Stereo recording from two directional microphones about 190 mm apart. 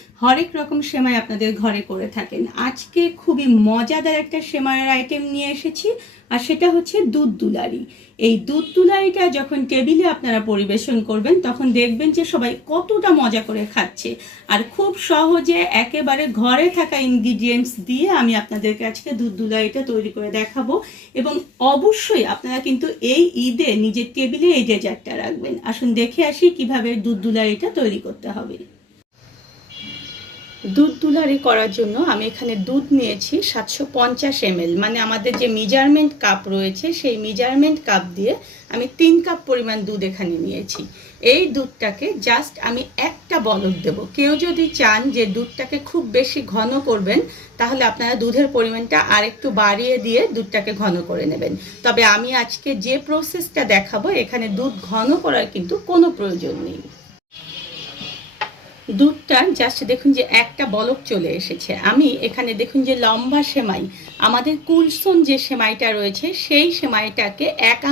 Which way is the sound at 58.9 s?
45° right (ahead or behind).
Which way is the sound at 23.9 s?
40° left (ahead or behind).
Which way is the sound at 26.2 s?
35° left (ahead or behind).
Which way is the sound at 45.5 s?
55° right (ahead or behind).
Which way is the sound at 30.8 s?
40° right (ahead or behind).